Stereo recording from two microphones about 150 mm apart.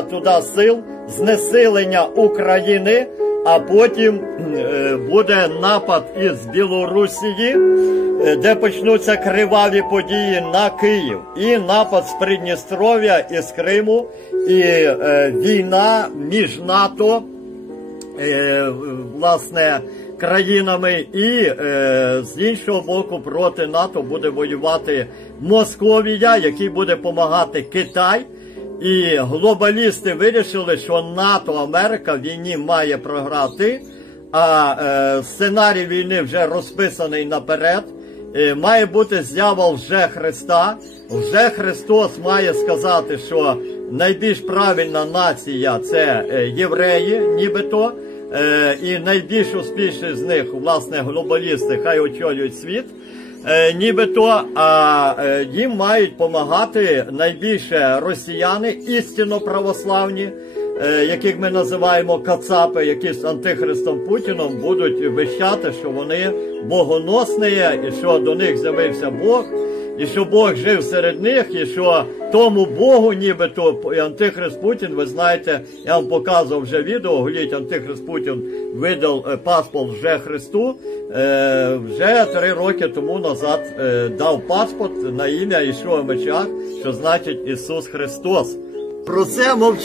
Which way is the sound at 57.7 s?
25° left (ahead or behind).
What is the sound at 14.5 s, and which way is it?
Speech, 10° left (ahead or behind).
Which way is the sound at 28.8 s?
10° left (ahead or behind).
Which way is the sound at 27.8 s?
30° left (ahead or behind).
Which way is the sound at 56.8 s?
15° left (ahead or behind).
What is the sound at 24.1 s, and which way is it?
A man's voice, 15° left (ahead or behind).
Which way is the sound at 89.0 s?
Centre (ahead or behind).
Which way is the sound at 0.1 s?
10° left (ahead or behind).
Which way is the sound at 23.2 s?
30° left (ahead or behind).